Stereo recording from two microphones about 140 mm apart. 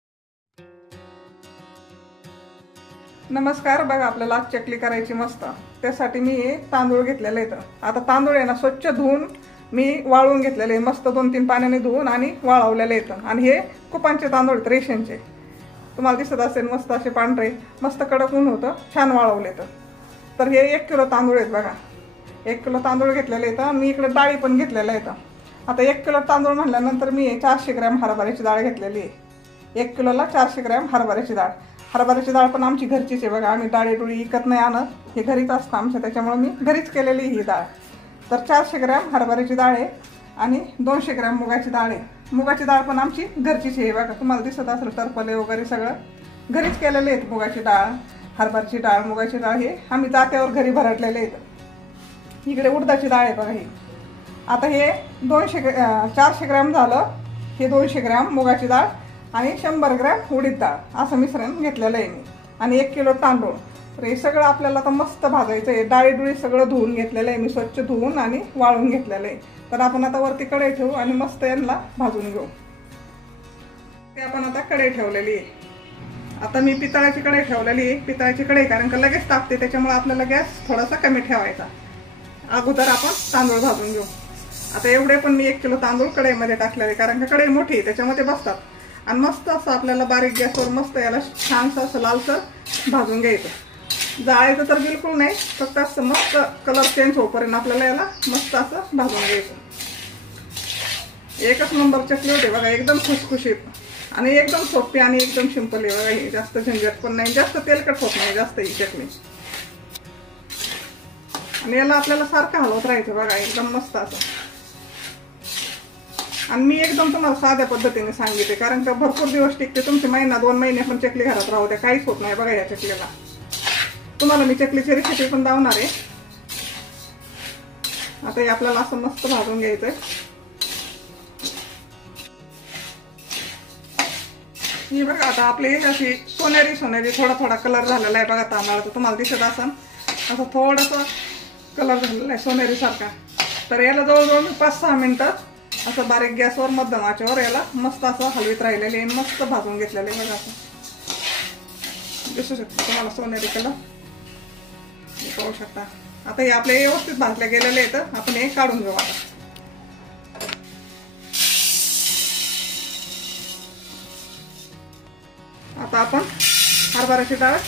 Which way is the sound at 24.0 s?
Centre (ahead or behind).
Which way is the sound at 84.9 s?
75° left (ahead or behind).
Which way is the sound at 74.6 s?
70° left (ahead or behind).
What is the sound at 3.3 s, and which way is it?
A woman's voice, centre (ahead or behind).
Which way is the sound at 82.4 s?
90° left.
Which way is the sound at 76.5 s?
90° left.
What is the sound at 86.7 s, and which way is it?
Speech, 70° left (ahead or behind).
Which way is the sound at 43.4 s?
15° left (ahead or behind).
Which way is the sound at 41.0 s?
15° left (ahead or behind).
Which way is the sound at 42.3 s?
Centre (ahead or behind).